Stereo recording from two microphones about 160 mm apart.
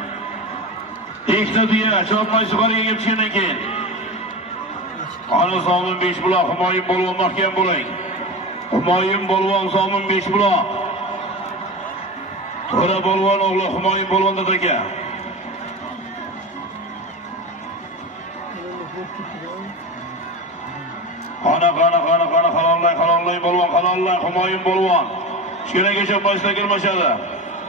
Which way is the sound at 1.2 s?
35° left (ahead or behind).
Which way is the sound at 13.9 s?
45° left (ahead or behind).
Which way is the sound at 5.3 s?
45° left (ahead or behind).